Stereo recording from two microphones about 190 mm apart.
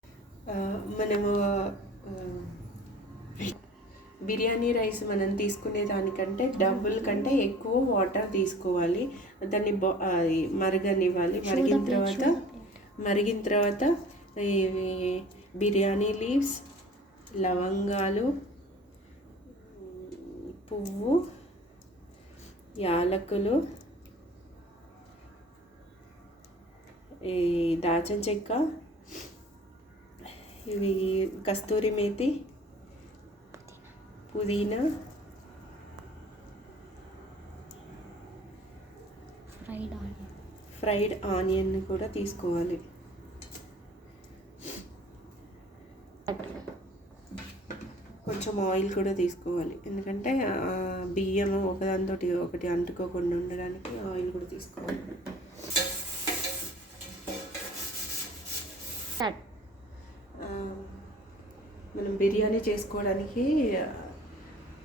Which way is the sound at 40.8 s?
35° left (ahead or behind).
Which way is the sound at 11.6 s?
Centre (ahead or behind).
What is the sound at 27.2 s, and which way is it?
Speech, 30° left (ahead or behind).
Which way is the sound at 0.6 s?
40° left (ahead or behind).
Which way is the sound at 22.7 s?
30° left (ahead or behind).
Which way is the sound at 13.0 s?
40° left (ahead or behind).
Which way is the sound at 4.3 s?
45° left (ahead or behind).